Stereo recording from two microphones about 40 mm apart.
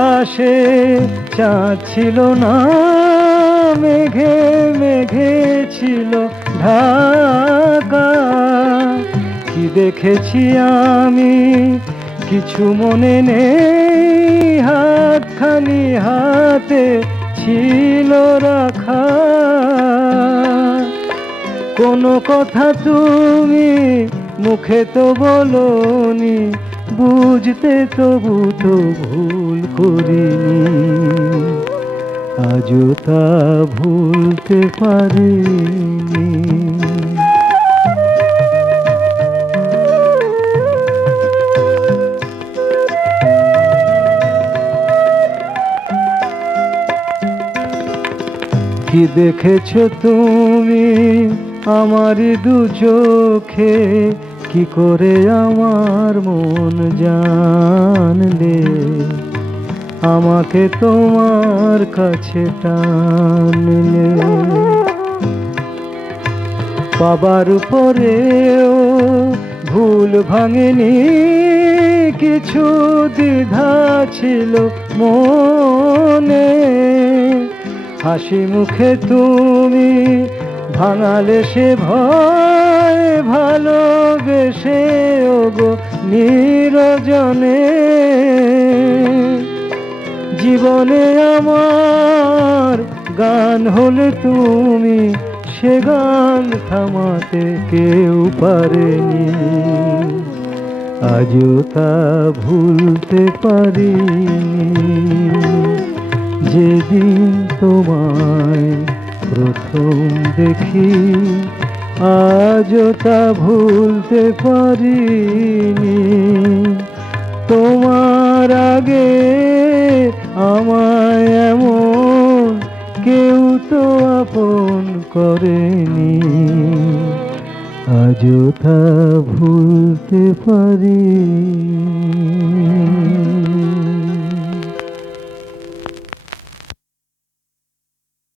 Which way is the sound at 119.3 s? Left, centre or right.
Right.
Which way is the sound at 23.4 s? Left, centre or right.
Right.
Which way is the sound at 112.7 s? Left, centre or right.
Centre.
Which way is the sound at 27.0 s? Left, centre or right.
Centre.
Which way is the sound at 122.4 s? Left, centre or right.
Right.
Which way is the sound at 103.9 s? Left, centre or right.
Right.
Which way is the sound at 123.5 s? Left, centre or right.
Right.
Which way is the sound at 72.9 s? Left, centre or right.
Right.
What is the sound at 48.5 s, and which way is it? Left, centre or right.
Music, right.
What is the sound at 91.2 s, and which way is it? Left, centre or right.
Music, centre.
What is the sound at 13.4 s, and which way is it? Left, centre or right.
Music, centre.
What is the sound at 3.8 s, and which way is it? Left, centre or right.
Music, right.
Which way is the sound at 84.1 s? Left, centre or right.
Right.